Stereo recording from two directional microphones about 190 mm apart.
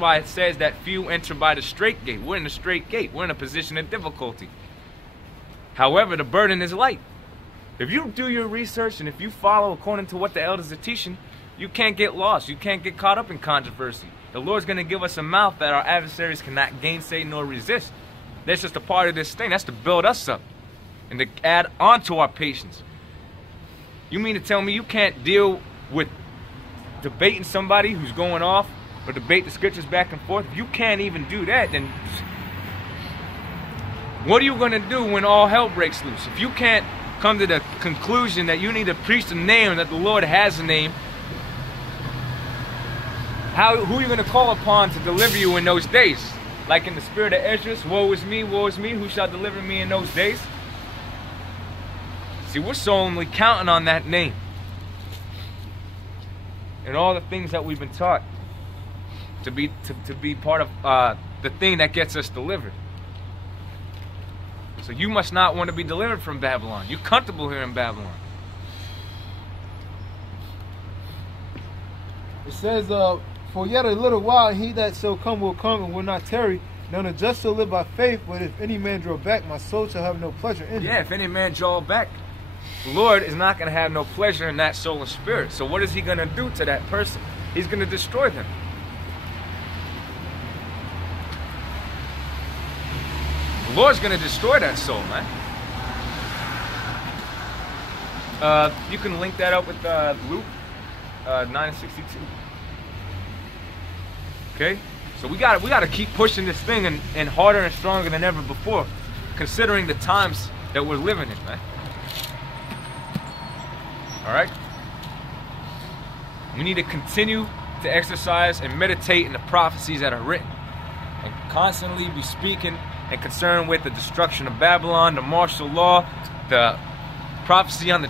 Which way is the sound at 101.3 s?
10° right (ahead or behind).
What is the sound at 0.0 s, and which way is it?
Speech, centre (ahead or behind).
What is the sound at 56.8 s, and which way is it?
Speech, 5° right (ahead or behind).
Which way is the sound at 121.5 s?
30° right (ahead or behind).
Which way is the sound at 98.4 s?
Centre (ahead or behind).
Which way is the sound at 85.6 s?
5° right (ahead or behind).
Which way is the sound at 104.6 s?
5° right (ahead or behind).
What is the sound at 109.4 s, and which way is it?
Speech, 10° left (ahead or behind).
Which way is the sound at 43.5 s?
10° right (ahead or behind).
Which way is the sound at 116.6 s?
5° right (ahead or behind).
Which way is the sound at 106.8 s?
5° left (ahead or behind).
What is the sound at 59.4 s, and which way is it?
Speech, 5° right (ahead or behind).